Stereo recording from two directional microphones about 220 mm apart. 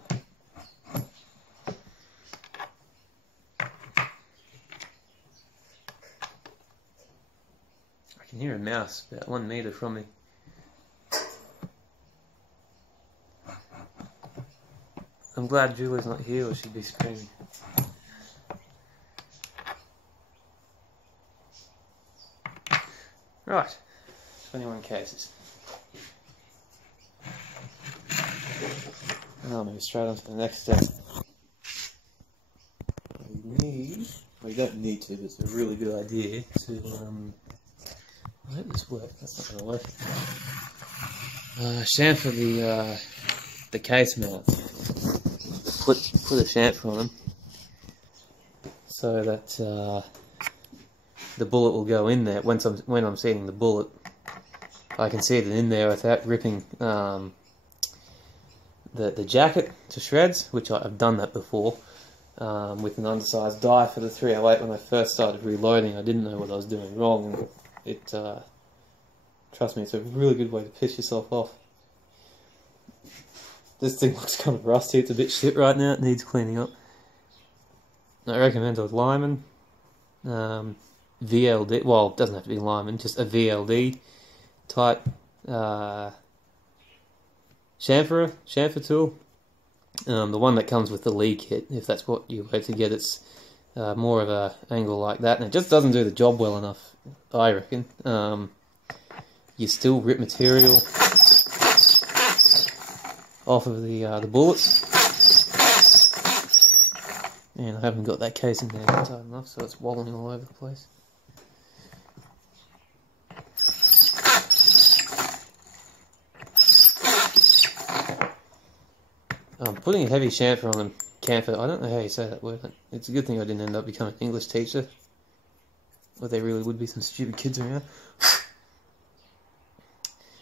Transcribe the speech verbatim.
I can hear a mouse about one metre from me. I'm glad Julie's not here or she'd be screaming. Right, twenty-one cases. And I'll move straight on to the next step. We need, well you don't need to, but it's a really good idea to, um, I hope this works, that's not going to work. Uh, chamfer the, uh, the case mounts. Put, put a chamfer on them so that uh, the bullet will go in there. Once I'm, when I'm seating the bullet, I can see it in there without ripping um, the, the jacket to shreds, which I, I've done that before um, with an undersized die for the three oh eight when I first started reloading. I didn't know what I was doing wrong, and it, uh, trust me, it's a really good way to piss yourself off. This thing looks kind of rusty, it's a bit shit right now, it needs cleaning up. I recommend a Lyman um, V L D, well it doesn't have to be Lyman, just a V L D type uh, chamferer, chamfer tool. Um, the one that comes with the Lee kit, if that's what you were to get, it's uh, more of a angle like that, and it just doesn't do the job well enough, I reckon. Um, you still rip material off of the uh, the bullets, and I haven't got that casing there tight enough, so it's wallowing all over the place. Um, putting a heavy chamfer on them, camphor, I don't know how you say that word. It's a good thing I didn't end up becoming an English teacher, or there really would be some stupid kids around.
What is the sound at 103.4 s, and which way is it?
Speech, 10° right (ahead or behind).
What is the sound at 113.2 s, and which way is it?
Rodents, 5° left (ahead or behind).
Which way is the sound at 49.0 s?
10° right (ahead or behind).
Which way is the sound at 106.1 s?
5° left (ahead or behind).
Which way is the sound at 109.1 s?
Centre (ahead or behind).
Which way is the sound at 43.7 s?
Centre (ahead or behind).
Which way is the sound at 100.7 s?
5° left (ahead or behind).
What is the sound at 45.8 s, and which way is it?
Speech, 10° right (ahead or behind).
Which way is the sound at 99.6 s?
Centre (ahead or behind).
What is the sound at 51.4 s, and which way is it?
Speech, 5° right (ahead or behind).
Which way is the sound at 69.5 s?
10° right (ahead or behind).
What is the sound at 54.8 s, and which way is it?
Speech, centre (ahead or behind).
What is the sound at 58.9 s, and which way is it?
Speech, 5° right (ahead or behind).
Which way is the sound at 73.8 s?
Centre (ahead or behind).